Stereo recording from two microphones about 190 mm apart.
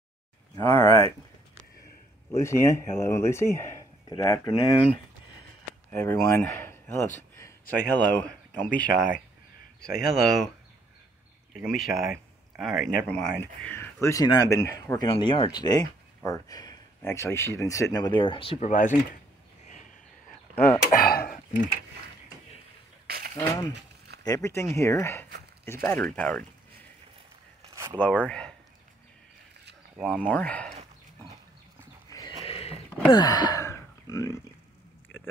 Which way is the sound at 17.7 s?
15° left (ahead or behind).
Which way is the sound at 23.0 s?
55° right (ahead or behind).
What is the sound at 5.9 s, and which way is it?
A man's voice, 15° left (ahead or behind).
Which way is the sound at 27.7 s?
15° right (ahead or behind).